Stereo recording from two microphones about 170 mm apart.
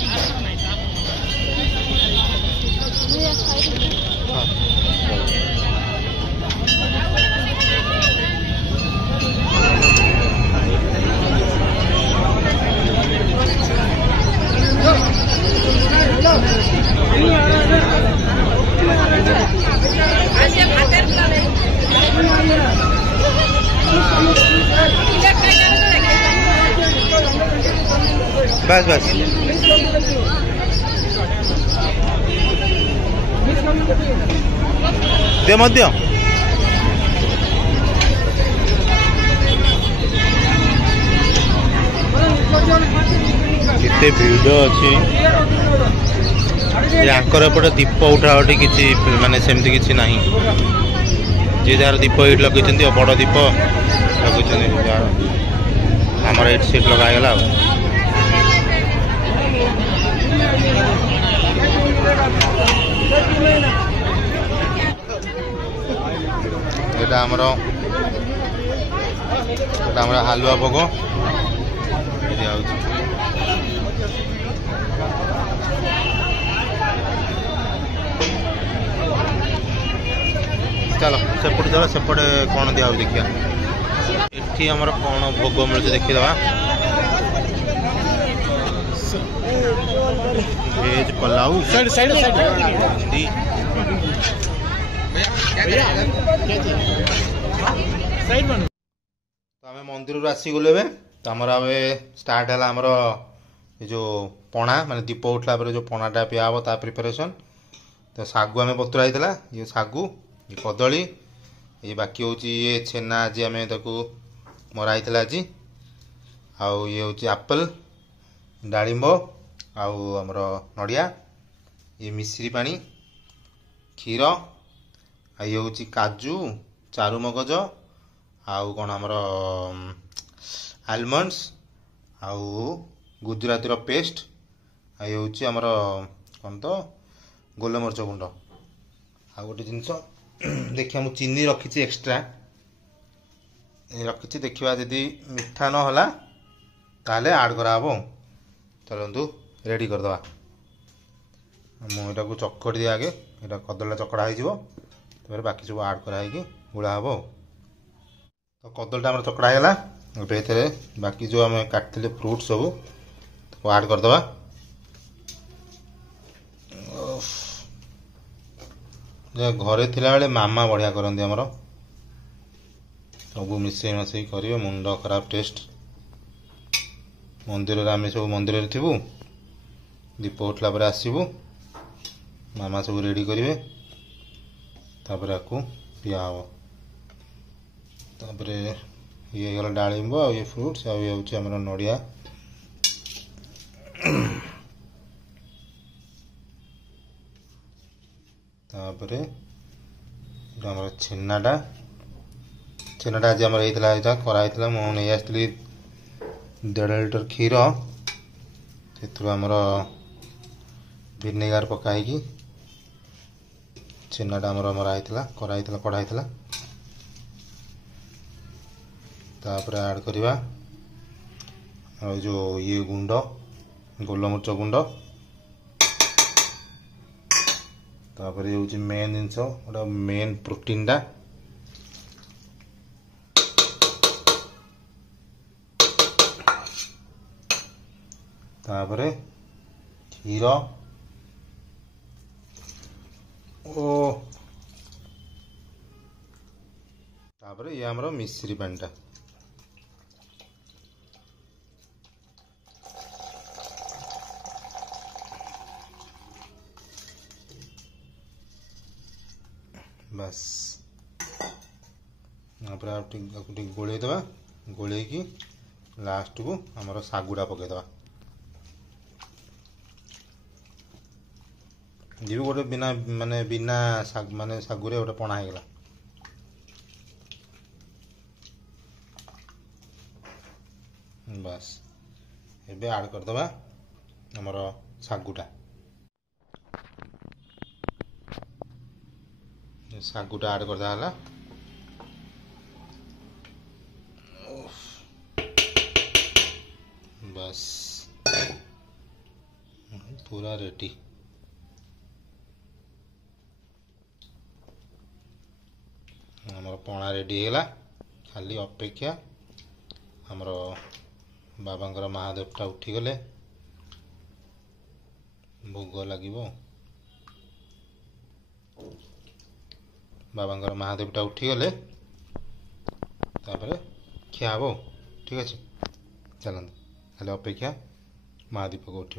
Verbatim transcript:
बस बस दे मत दियो कितने भिड़ अच्छी आंकर एपटे दीप उठा उठी किसी माने सेमती किसी नहीं जी जार दीप ये लगे बड़ दीप लगे आमर एट सीट लगागला एटा हमरो एटा हमरा हालुआ भोग दिया होछ चलो सेपट चलो सेपटे कौन दिया देखिया एठी हमर कौन भोग मिल देखी दवा veg pulao side side side दी भैया साइड बन तो हमें मंदिर रो आसी गले बे तो हमर आबे स्टार्ट हला हमर जो पणा माने दीप उठला पर जो पणाटा पिया हो ता प्रिपरेशन तो सागु हमें पत्र आइतला ये सागु ये कदली ये बाकी होची ये छेना आज हमें ताकू मरा आइतला आज आउ ये होची एप्पल डाळिंब आउ हमर नडिया ये मिश्री पानी क्षीर आ ये होची काजू चारू मगज आउ कौन हमर आलमंड्स आउ गुजराती रो पेस्ट आ ये होची हमर कौन तो गोलमरच गुंड आ गोटे जिनस देखिए मुझे चीनी रखी एक्सट्रा रखी देखा जदि मिठा न होला ताले ऐड कराबो चलतु रेडी करदवा मुझे चकड़ी दिए आगे ये कदली चकड़ा हो बाकी सब ऐड कराई गुड़ा हम तो कदलीटा आम चकड़ा होगा ये बाकी जो आम काटते फ्रूट सब तो ऐड करदवा घरे थिला बेले मामा बढ़िया करंदी हमरो सब मिसई मसई कर मुंड खराब टेस्ट मंदिर रे आमे सब मंदिर थी दीप उठला पर आसबू मामा सब रेडी करेंगे तापर आपको पिया हम तापर ये गला डालिंब आ ये फ्रूट्स आ ये हूँ आम नड़िया तापर आम छेनाटा छेनाटा आज आम होता कराई मु नहीं आसती डेढ़ लिटर क्षीर से आमर विनेगार पकाई छेनाटा आमर मराई कराई कढ़ाई तापर ऐड करवा जो ये गुंड गोलमरीच गुंड तापर ये हूँ मेन जिनस गोटा मेन प्रोटीन टा तापर क्षीर ओ तापर ये आमर मिश्री पानीटा बस गोले दबा गोले की लास्ट को आमर सागुड़ा पकईदबा जी गोटे बिना माने बिना साग माने सागुरे गोटे पणा हो गला बस एबे ऐड करदबा हमर सागुटा सागुटा ऐड करदा हला बस पूरा रेडी हमर पणा रेडी है खाली अपेक्षा हमर बाबांकर महादेवटा उठीगले भोग लगे बाबांकर महादेवटा उठीगले तापर खिया ठीक अच्छे चलते खाली अपेक्षा महादीप को उठ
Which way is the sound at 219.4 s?
Centre (ahead or behind).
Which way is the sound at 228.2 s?
15° right (ahead or behind).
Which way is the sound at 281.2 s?
5° left (ahead or behind).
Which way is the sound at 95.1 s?
70° left (ahead or behind).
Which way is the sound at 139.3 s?
10° left (ahead or behind).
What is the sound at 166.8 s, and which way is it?
Dog, 10° right (ahead or behind).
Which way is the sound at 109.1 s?
30° left (ahead or behind).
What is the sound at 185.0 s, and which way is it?
Speech, 5° right (ahead or behind).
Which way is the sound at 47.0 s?
Centre (ahead or behind).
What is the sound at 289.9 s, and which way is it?
Speech, centre (ahead or behind).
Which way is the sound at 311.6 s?
Centre (ahead or behind).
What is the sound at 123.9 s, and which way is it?
Speech, centre (ahead or behind).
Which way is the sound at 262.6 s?
Centre (ahead or behind).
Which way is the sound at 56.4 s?
5° left (ahead or behind).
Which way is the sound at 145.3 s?
15° right (ahead or behind).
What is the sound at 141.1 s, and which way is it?
Speech, 20° left (ahead or behind).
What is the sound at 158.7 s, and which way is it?
Speech, centre (ahead or behind).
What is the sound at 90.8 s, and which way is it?
Speech, 10° right (ahead or behind).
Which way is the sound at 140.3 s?
25° left (ahead or behind).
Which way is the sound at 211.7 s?
Centre (ahead or behind).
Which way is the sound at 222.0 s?
15° right (ahead or behind).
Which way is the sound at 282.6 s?
Centre (ahead or behind).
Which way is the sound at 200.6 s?
15° right (ahead or behind).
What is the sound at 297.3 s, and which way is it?
Speech, centre (ahead or behind).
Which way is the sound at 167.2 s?
10° right (ahead or behind).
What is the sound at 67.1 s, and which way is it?
Speech, centre (ahead or behind).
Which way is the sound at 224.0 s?
10° right (ahead or behind).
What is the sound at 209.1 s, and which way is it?
Speech, centre (ahead or behind).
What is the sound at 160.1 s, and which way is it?
Speech, centre (ahead or behind).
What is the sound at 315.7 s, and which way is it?
Speech, centre (ahead or behind).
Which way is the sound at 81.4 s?
15° right (ahead or behind).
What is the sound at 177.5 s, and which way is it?
A man's voice, 10° right (ahead or behind).